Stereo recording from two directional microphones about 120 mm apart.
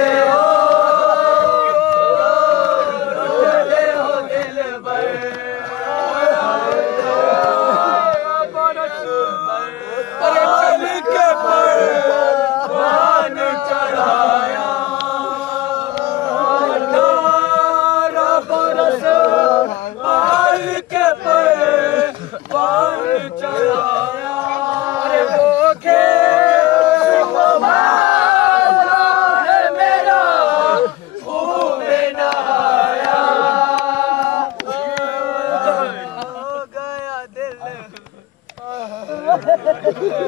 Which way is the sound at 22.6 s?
10° right (ahead or behind).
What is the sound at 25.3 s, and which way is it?
Male singing, 15° right (ahead or behind).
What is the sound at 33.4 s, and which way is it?
Chant, 20° right (ahead or behind).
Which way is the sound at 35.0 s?
40° right (ahead or behind).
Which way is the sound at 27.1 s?
Centre (ahead or behind).